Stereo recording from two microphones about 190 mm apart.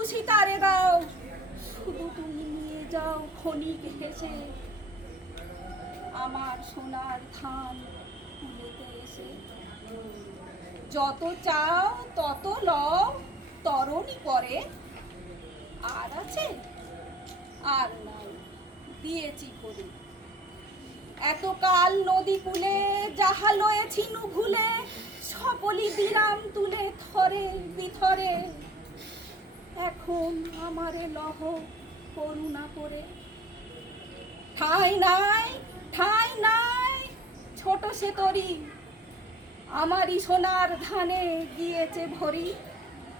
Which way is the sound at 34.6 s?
15° right (ahead or behind).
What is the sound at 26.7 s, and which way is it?
Child singing, 20° right (ahead or behind).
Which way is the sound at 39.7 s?
10° right (ahead or behind).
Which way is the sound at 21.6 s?
20° right (ahead or behind).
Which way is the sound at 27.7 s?
20° right (ahead or behind).